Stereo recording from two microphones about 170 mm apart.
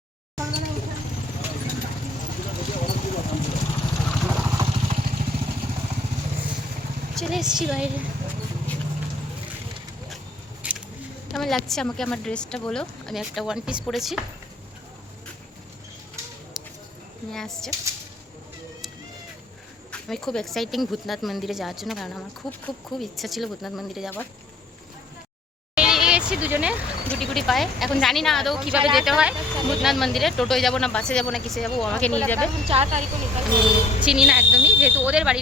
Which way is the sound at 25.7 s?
5° right (ahead or behind).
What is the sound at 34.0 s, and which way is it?
Speech, 5° right (ahead or behind).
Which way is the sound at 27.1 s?
Centre (ahead or behind).